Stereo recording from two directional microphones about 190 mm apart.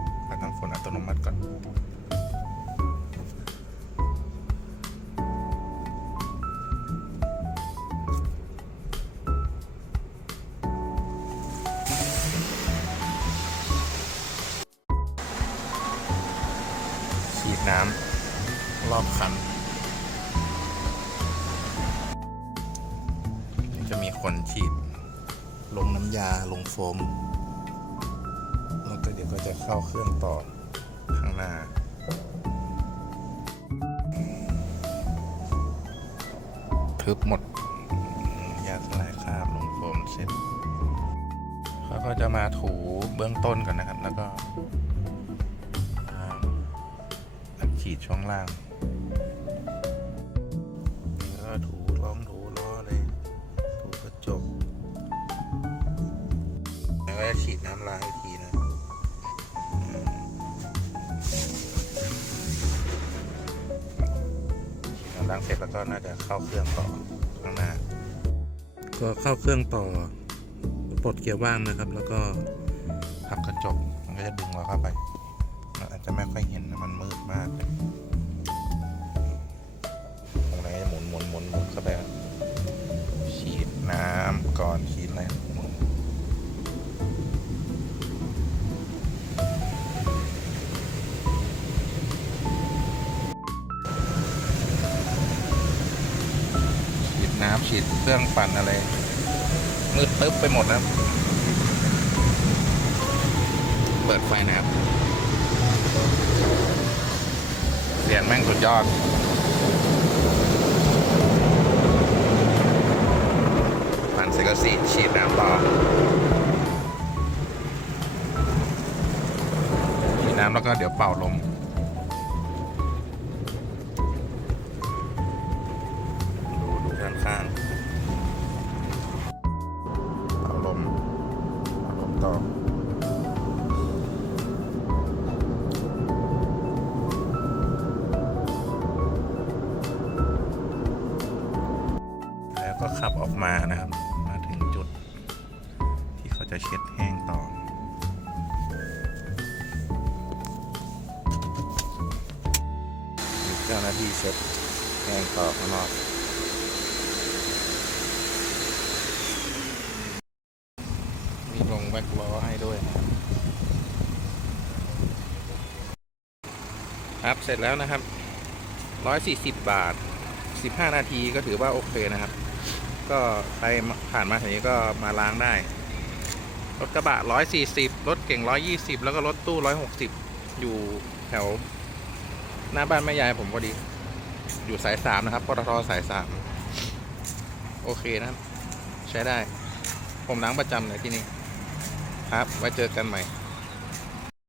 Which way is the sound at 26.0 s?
20° right (ahead or behind).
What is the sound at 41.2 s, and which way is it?
Speech, centre (ahead or behind).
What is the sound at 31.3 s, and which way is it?
Speech, 15° right (ahead or behind).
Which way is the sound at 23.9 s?
5° right (ahead or behind).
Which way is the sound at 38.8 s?
10° right (ahead or behind).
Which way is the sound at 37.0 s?
35° right (ahead or behind).